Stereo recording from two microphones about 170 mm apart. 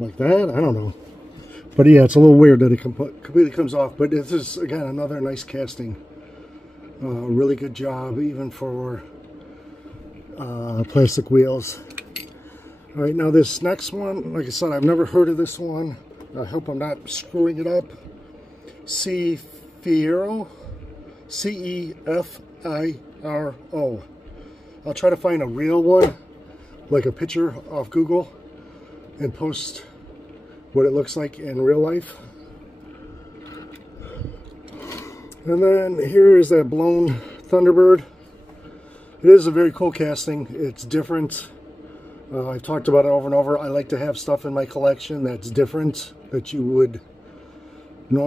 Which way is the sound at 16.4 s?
20° left (ahead or behind).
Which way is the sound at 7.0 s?
Centre (ahead or behind).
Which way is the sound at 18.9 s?
5° left (ahead or behind).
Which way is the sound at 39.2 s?
5° left (ahead or behind).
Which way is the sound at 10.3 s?
15° left (ahead or behind).